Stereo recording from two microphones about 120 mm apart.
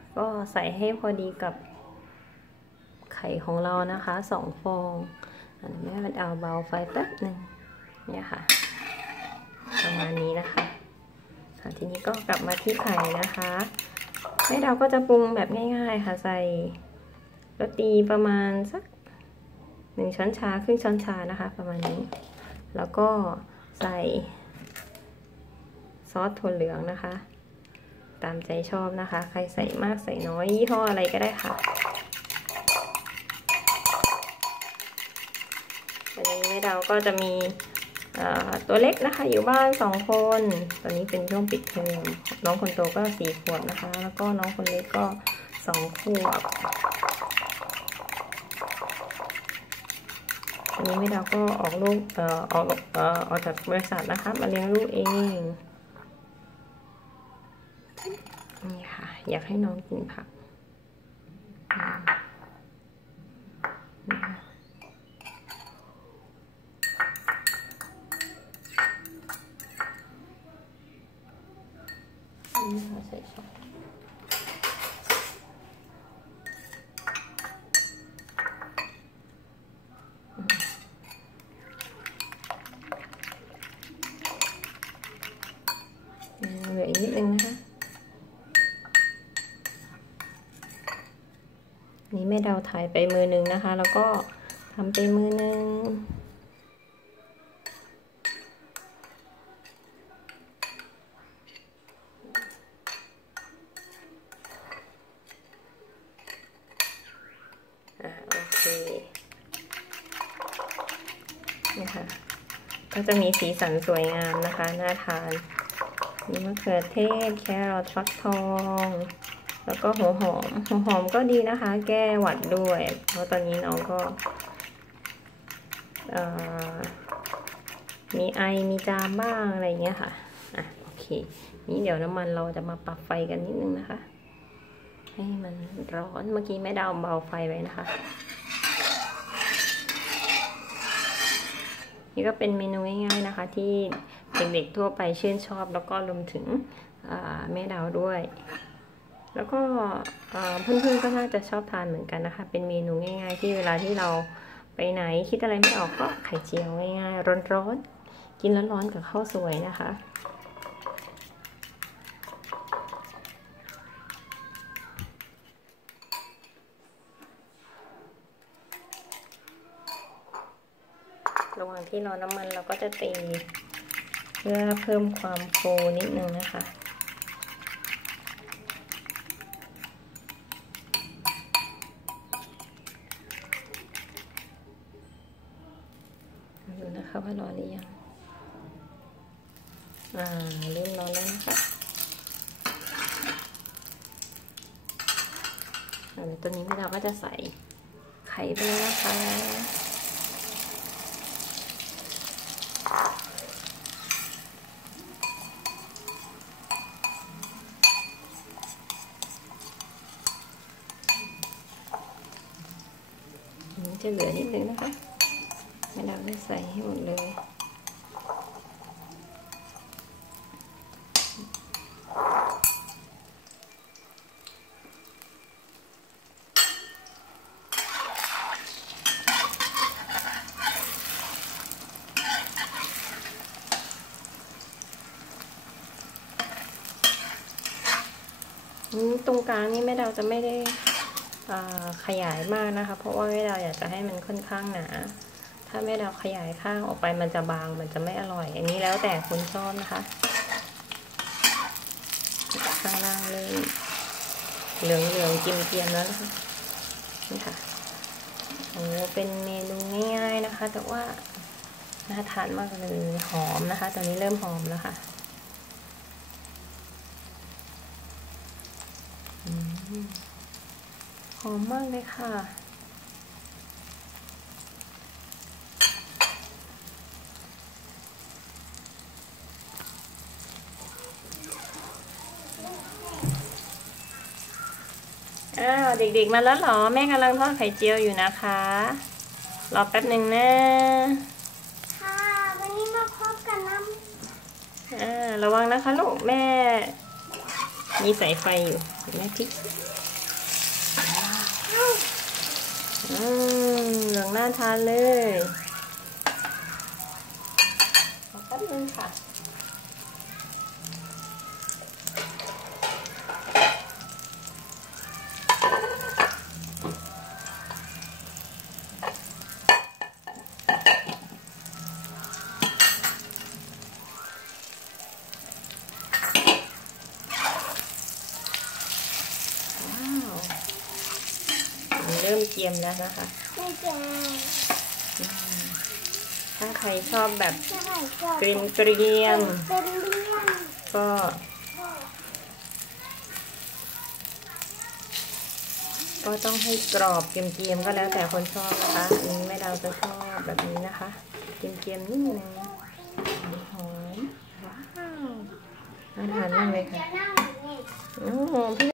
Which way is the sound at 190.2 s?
30° left (ahead or behind).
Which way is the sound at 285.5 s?
20° right (ahead or behind).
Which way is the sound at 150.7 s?
25° right (ahead or behind).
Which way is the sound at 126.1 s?
10° left (ahead or behind).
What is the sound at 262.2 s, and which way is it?
Speech, 5° left (ahead or behind).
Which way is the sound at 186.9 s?
Centre (ahead or behind).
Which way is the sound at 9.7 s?
10° right (ahead or behind).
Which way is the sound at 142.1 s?
10° left (ahead or behind).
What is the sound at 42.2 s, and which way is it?
Speech, 15° left (ahead or behind).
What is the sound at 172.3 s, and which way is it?
Speech, centre (ahead or behind).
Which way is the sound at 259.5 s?
Centre (ahead or behind).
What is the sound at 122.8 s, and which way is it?
Speech, centre (ahead or behind).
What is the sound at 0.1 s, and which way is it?
Cutlery, 15° left (ahead or behind).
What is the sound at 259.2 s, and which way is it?
Frying, 5° left (ahead or behind).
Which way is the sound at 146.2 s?
20° left (ahead or behind).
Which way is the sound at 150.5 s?
15° right (ahead or behind).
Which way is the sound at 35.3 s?
15° left (ahead or behind).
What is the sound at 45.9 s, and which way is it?
Dishes, centre (ahead or behind).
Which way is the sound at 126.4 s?
15° right (ahead or behind).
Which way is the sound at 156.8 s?
35° left (ahead or behind).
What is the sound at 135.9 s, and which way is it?
Speech, 10° left (ahead or behind).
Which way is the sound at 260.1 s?
15° left (ahead or behind).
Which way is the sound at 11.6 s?
15° left (ahead or behind).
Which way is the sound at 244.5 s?
5° left (ahead or behind).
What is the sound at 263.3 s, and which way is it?
Frying, 10° right (ahead or behind).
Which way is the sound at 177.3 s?
15° right (ahead or behind).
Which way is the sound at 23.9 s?
20° left (ahead or behind).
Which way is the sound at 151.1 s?
10° left (ahead or behind).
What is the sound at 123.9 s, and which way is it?
Speech, 15° right (ahead or behind).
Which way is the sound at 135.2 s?
30° left (ahead or behind).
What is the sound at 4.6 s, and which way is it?
Speech, 50° left (ahead or behind).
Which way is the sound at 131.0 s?
5° left (ahead or behind).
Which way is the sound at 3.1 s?
25° left (ahead or behind).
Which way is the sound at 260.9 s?
Centre (ahead or behind).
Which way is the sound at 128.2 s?
10° left (ahead or behind).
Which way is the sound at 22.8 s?
20° left (ahead or behind).